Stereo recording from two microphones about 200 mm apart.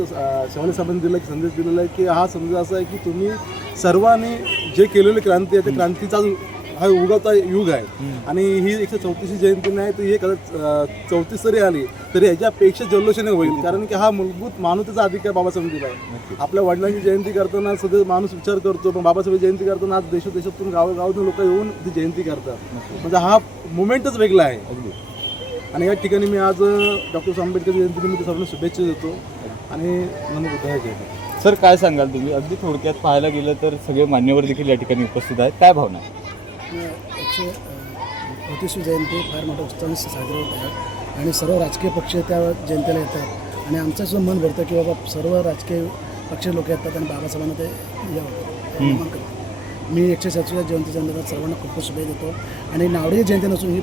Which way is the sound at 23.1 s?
5° left (ahead or behind).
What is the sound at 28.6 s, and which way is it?
A man's voice, centre (ahead or behind).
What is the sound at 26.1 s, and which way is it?
A man's voice, centre (ahead or behind).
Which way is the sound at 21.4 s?
Centre (ahead or behind).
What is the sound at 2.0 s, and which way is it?
A man's voice, 5° left (ahead or behind).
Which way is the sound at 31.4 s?
30° right (ahead or behind).